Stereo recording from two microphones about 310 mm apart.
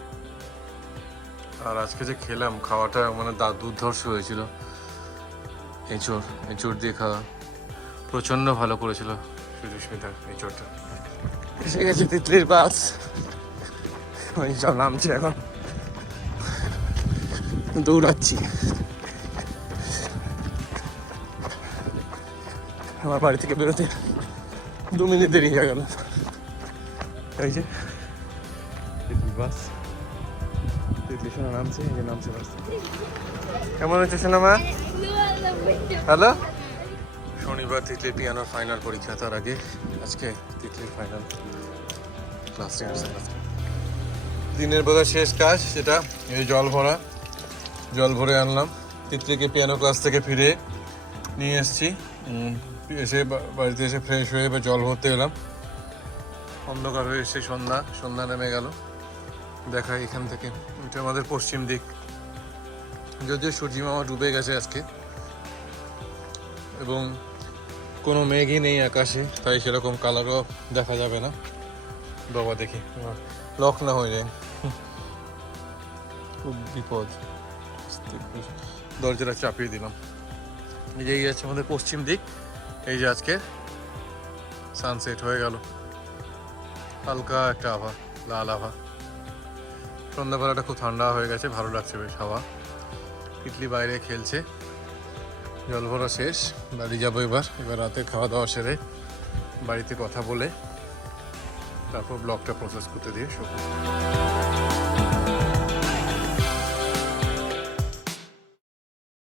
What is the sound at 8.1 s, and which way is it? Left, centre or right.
A man's voice, centre.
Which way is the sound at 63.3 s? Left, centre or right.
Centre.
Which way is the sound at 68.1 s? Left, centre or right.
Right.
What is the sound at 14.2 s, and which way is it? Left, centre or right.
Speech, centre.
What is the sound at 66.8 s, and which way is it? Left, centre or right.
Speech, centre.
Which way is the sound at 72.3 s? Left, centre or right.
Centre.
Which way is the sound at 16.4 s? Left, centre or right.
Centre.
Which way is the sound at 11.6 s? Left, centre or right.
Centre.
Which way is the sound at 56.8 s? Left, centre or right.
Centre.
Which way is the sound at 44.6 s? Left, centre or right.
Centre.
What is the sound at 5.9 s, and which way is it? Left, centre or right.
Speech, centre.